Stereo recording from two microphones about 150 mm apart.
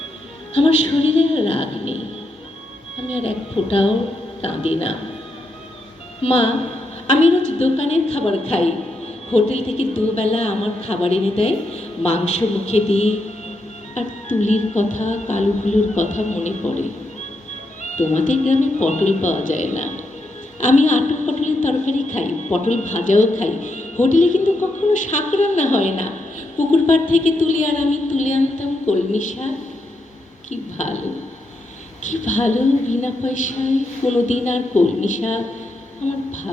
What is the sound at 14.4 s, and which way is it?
A woman's voice, 50° left (ahead or behind).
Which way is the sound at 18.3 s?
55° left (ahead or behind).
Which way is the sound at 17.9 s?
50° left (ahead or behind).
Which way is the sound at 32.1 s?
55° left (ahead or behind).